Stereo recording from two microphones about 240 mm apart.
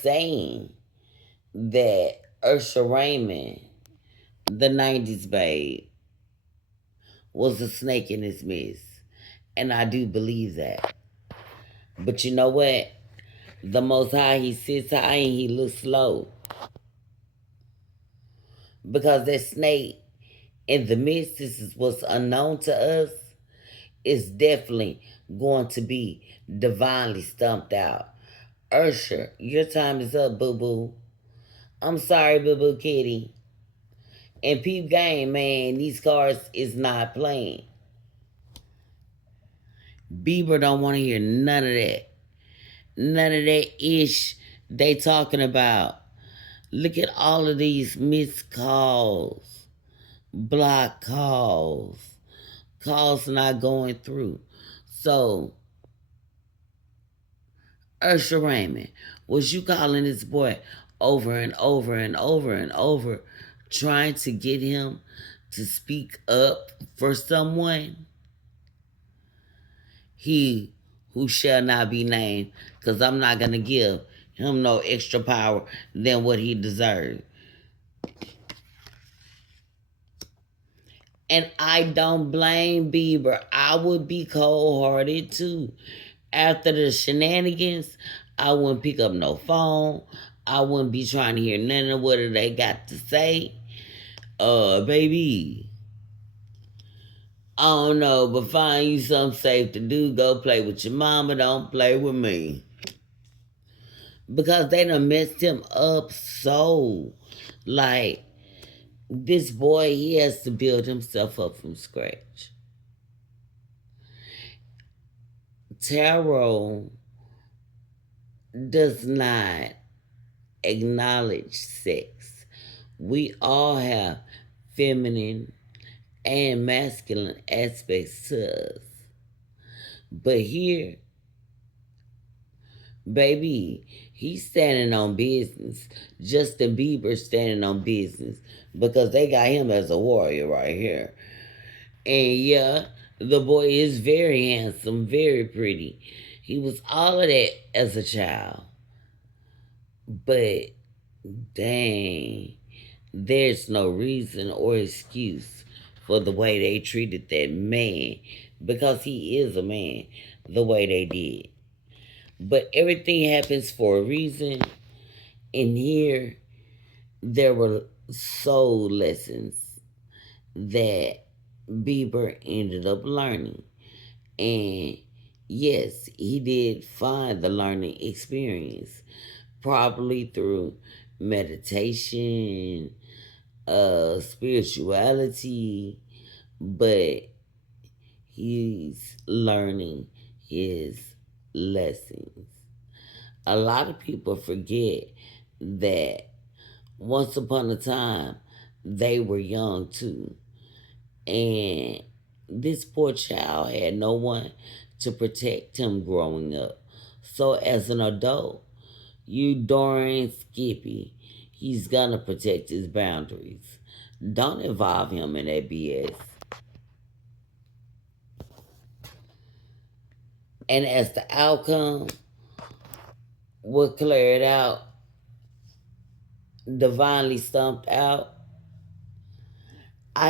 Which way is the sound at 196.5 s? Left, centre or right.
Right.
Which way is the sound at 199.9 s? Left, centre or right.
Right.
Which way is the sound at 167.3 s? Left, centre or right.
Right.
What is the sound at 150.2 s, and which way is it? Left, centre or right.
Speech, right.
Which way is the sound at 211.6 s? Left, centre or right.
Right.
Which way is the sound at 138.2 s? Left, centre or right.
Right.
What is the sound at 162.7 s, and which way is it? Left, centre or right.
Speech, right.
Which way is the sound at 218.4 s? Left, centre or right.
Centre.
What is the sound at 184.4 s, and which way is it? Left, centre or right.
Speech, right.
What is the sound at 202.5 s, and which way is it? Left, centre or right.
Speech, right.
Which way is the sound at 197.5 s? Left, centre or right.
Right.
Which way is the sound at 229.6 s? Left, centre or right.
Right.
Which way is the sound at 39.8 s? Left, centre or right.
Right.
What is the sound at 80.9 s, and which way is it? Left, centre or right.
Speech, right.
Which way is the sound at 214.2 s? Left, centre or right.
Right.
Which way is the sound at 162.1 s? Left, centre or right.
Right.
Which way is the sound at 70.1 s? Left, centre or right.
Right.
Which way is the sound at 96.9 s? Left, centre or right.
Right.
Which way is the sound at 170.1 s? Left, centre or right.
Right.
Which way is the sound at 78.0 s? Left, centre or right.
Centre.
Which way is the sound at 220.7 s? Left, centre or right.
Right.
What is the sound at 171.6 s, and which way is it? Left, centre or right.
Speech, right.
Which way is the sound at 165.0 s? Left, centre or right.
Right.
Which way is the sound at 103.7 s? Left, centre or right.
Right.